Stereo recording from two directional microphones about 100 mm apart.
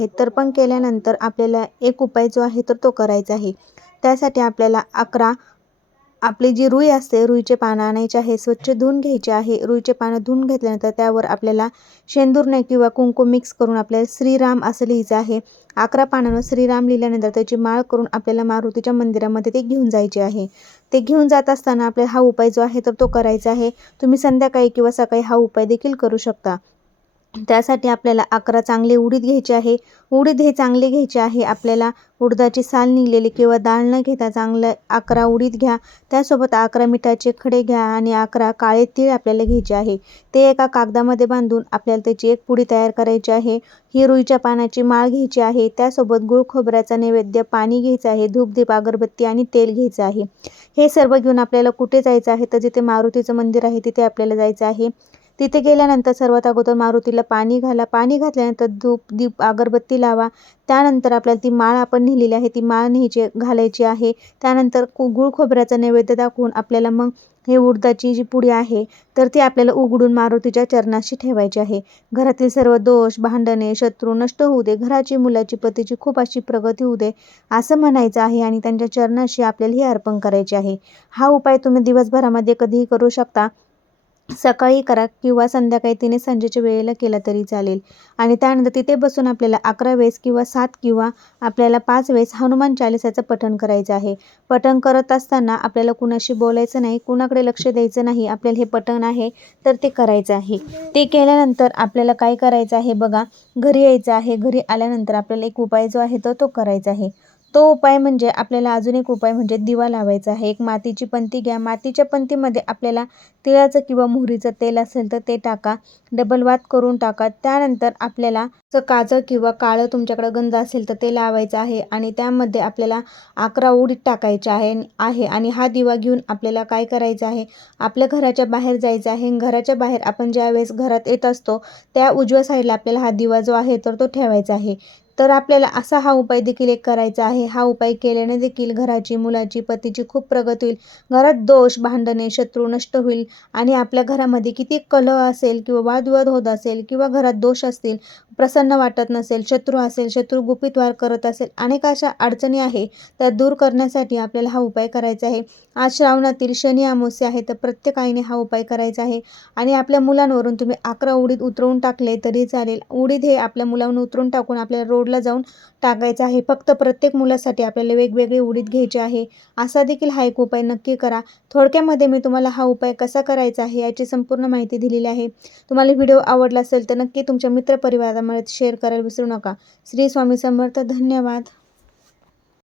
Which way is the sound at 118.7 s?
50° left (ahead or behind).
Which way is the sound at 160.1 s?
40° left (ahead or behind).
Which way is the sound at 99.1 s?
30° left (ahead or behind).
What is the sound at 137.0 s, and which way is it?
Speech, 40° left (ahead or behind).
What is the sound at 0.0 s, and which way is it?
A woman's voice, 40° left (ahead or behind).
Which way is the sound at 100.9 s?
65° left (ahead or behind).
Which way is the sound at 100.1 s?
10° left (ahead or behind).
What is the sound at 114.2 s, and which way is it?
Speech, 30° left (ahead or behind).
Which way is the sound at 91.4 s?
35° left (ahead or behind).